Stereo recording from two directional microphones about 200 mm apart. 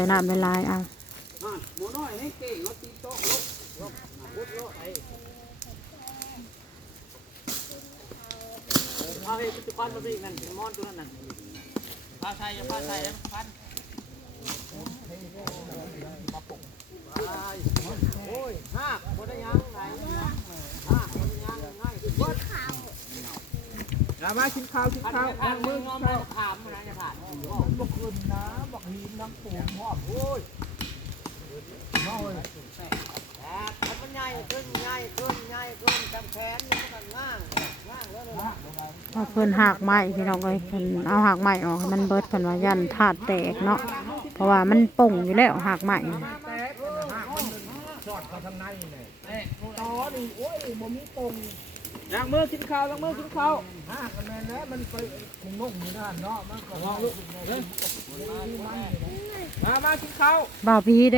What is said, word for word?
น้ำละลายเอาเอาให้จุดพันมาสินั่นมอนตัวนั้นนั่นผ้าใส่ผ้าใส่แล้วพันมาปกโอ้ยห้าคนได้ยังไงห้าคนได้ยังง่ายเบิดเรามากินข้าวกินข้าวอ่างมือข้าวถามนะจะผ่านบอกคืนนะบอกหินน้ำปูหม้อโอ้ยน้อยแต่มันใหญ่ขึ้นใหญ่ขึ้นใหญ่ขึ้นจำแขนนี่มันง่างง่างแล้วเลยเพิ่นหักไม้พี่น้องเลยเพิ่นเอาหักไม้ออกมันเบิดเพิ่นว่ายันถาดแตกเนาะเพราะว่ามันป่งอยู่แล้วหักไม้สอดเข้าทางในเลยต่อนี่โอ้ยบ่มีป่งล้างมือกินข้าวล้างมือกินข้าวฮะกันแม่แล้วมันไปคงงงอยู่ด้านเนาะมันก็ลองลูกเลยมามากินข้าวบ่าวพี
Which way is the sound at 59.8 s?
45° left (ahead or behind).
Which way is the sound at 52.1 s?
15° left (ahead or behind).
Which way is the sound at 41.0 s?
15° left (ahead or behind).